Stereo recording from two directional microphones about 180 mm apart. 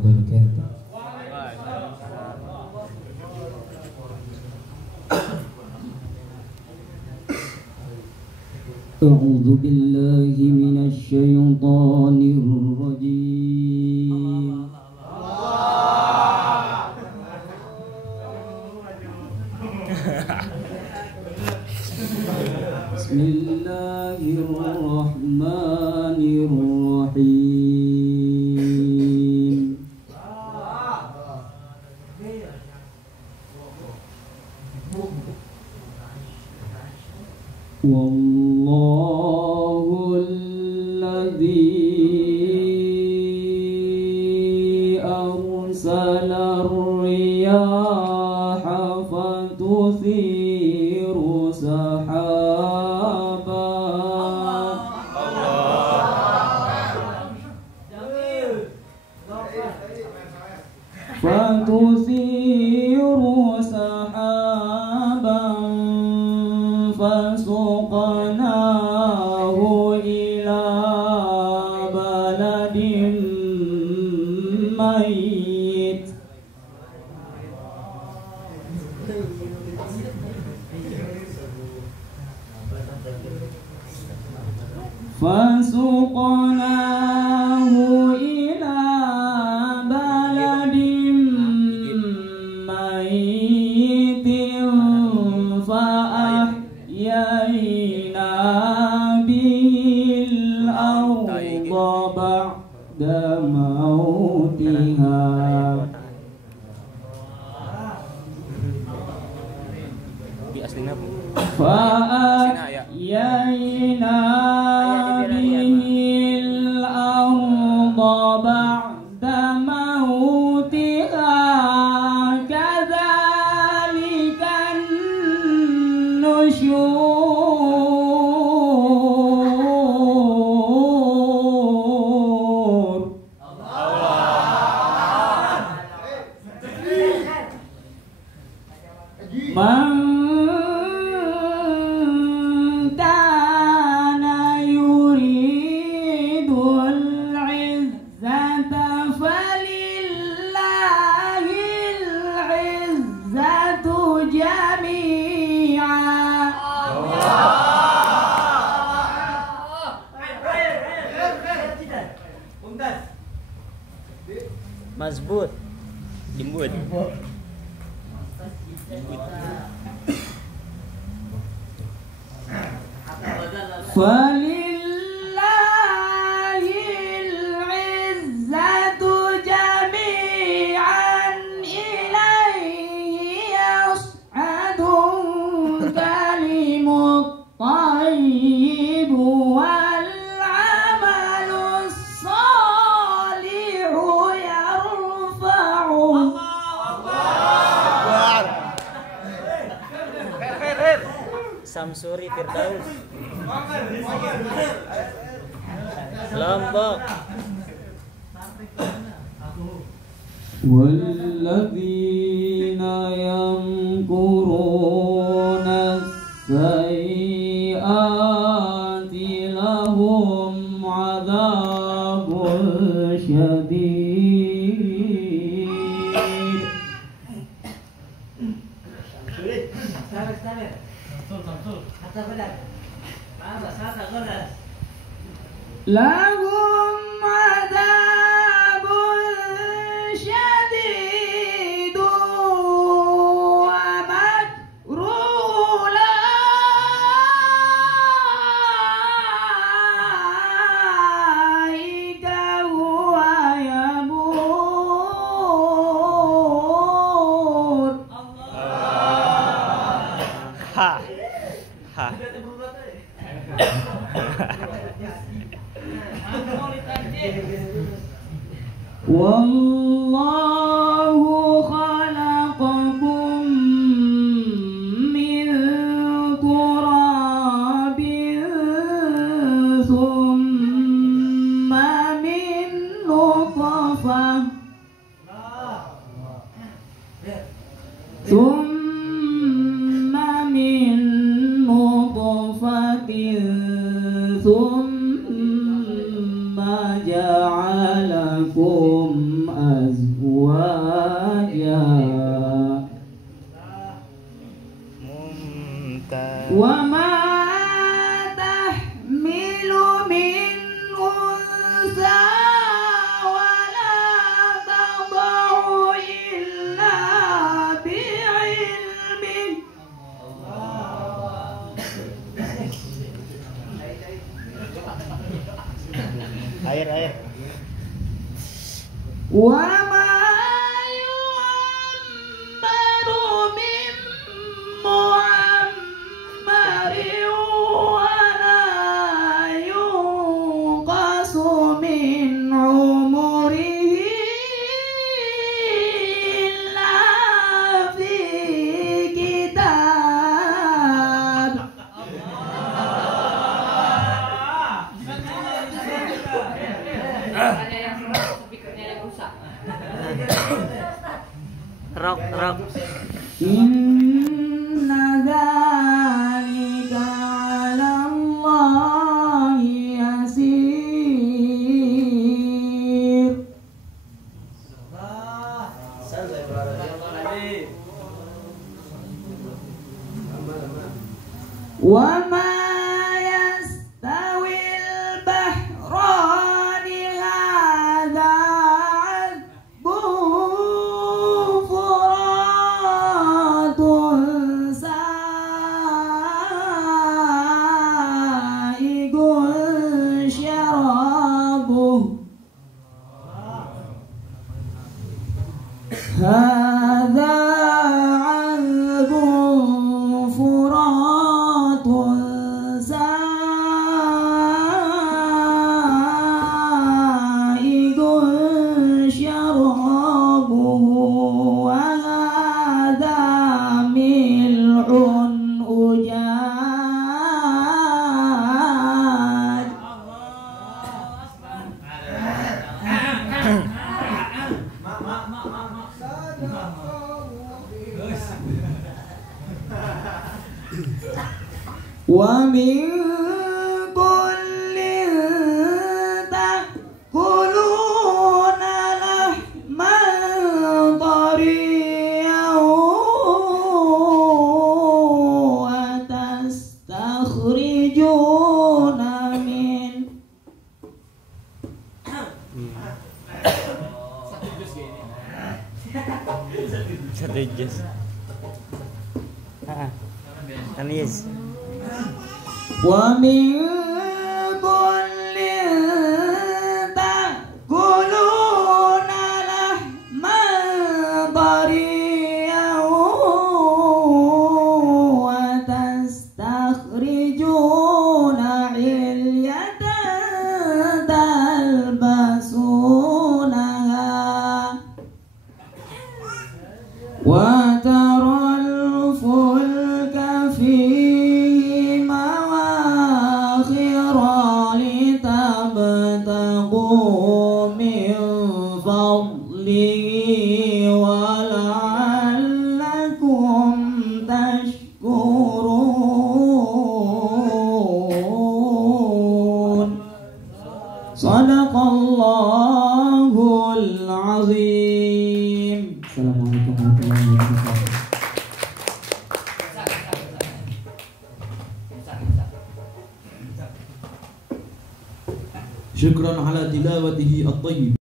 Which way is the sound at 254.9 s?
20° right (ahead or behind).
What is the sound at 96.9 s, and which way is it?
Music, 20° right (ahead or behind).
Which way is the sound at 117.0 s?
20° right (ahead or behind).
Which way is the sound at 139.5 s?
20° right (ahead or behind).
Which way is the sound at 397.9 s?
20° right (ahead or behind).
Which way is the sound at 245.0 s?
20° right (ahead or behind).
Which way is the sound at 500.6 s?
20° right (ahead or behind).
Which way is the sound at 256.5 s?
20° right (ahead or behind).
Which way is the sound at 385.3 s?
20° right (ahead or behind).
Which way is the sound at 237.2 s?
20° right (ahead or behind).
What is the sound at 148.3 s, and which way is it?
Female singing, 20° right (ahead or behind).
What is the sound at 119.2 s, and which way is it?
Music, 20° right (ahead or behind).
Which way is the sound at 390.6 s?
20° right (ahead or behind).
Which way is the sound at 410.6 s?
20° right (ahead or behind).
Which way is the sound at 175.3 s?
20° right (ahead or behind).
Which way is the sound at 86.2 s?
20° right (ahead or behind).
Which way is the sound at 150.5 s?
20° right (ahead or behind).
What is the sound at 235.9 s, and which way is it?
Speech, 20° right (ahead or behind).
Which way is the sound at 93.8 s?
20° right (ahead or behind).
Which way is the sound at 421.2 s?
20° right (ahead or behind).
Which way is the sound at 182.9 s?
20° right (ahead or behind).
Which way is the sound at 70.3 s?
20° right (ahead or behind).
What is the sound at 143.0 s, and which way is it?
Music, 20° right (ahead or behind).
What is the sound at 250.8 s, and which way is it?
Female singing, 20° right (ahead or behind).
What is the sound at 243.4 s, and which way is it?
Mantra, 20° right (ahead or behind).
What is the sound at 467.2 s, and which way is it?
Music, 40° right (ahead or behind).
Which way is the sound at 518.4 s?
20° right (ahead or behind).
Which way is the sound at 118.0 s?
20° right (ahead or behind).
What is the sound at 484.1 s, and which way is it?
Music, 20° right (ahead or behind).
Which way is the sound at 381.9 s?
20° right (ahead or behind).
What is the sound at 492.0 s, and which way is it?
Music, 20° right (ahead or behind).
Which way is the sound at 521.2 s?
20° right (ahead or behind).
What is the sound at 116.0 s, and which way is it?
Music, 20° right (ahead or behind).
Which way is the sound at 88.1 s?
20° right (ahead or behind).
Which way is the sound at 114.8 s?
20° left (ahead or behind).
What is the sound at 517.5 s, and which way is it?
Humming, 20° right (ahead or behind).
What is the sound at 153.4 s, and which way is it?
Female singing, 20° right (ahead or behind).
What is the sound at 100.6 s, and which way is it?
Mantra, 20° right (ahead or behind).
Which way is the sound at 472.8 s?
20° right (ahead or behind).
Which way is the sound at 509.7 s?
20° right (ahead or behind).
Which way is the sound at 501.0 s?
20° right (ahead or behind).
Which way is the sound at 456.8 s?
20° right (ahead or behind).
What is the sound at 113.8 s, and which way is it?
Music, 20° right (ahead or behind).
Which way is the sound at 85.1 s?
20° right (ahead or behind).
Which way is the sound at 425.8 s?
15° right (ahead or behind).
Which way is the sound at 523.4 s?
20° right (ahead or behind).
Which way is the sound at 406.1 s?
20° right (ahead or behind).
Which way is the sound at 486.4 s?
20° right (ahead or behind).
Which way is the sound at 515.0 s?
20° right (ahead or behind).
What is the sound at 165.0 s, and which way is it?
Speech, 20° left (ahead or behind).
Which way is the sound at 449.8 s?
20° right (ahead or behind).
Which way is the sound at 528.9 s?
50° left (ahead or behind).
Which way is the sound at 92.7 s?
20° right (ahead or behind).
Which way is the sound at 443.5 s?
20° right (ahead or behind).